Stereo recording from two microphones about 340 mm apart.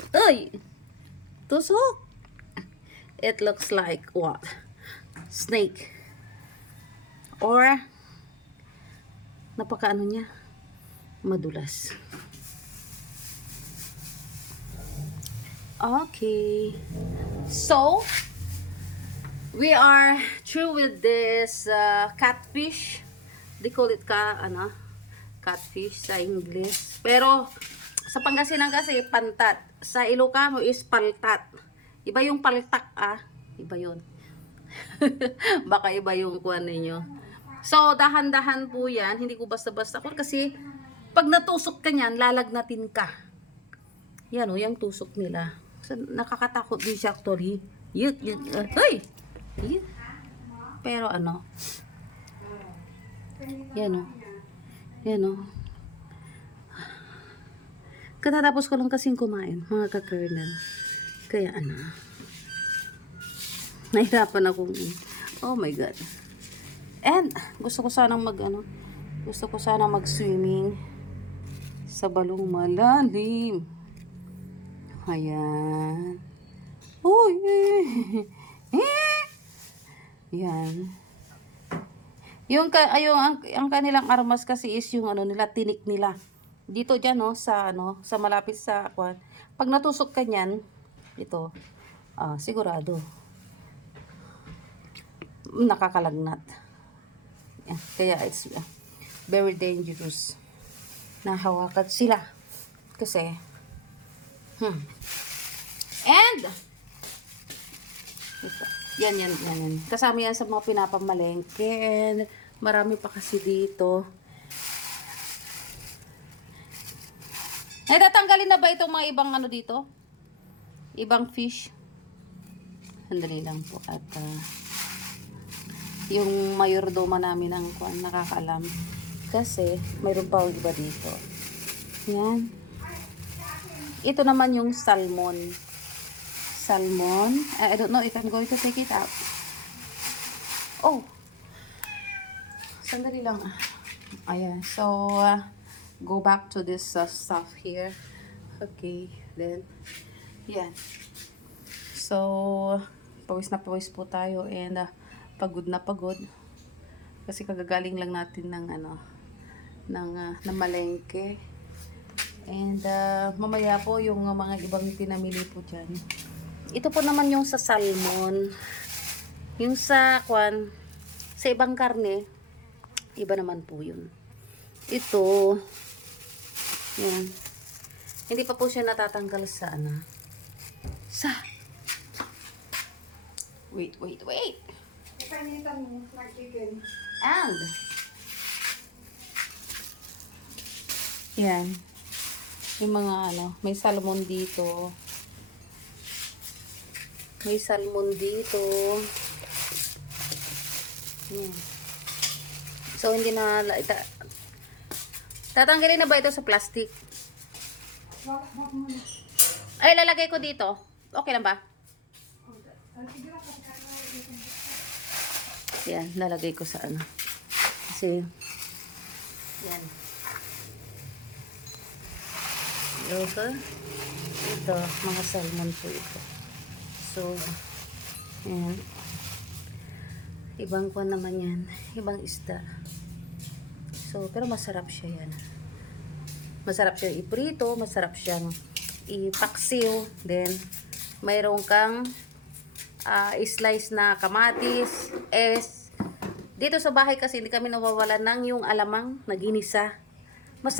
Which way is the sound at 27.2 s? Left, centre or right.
Left.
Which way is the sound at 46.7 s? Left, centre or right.
Left.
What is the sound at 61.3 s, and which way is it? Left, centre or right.
A woman's voice, centre.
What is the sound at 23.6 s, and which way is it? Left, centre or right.
A woman's voice, centre.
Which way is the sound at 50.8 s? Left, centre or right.
Centre.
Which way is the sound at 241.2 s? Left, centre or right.
Centre.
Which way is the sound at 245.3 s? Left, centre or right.
Centre.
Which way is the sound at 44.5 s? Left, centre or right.
Left.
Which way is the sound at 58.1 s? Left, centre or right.
Centre.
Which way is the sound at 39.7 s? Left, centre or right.
Left.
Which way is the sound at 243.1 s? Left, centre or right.
Centre.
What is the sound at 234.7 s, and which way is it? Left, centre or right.
A woman's voice, centre.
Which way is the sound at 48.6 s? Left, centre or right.
Centre.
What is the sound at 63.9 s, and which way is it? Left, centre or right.
A woman's voice, centre.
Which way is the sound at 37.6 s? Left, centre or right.
Centre.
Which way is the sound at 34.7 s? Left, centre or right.
Centre.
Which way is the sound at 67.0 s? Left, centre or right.
Centre.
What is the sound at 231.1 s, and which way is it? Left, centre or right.
A woman's voice, centre.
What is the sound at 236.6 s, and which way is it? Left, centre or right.
A woman's voice, centre.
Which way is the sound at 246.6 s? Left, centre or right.
Centre.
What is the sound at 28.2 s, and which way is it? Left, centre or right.
A woman's voice, centre.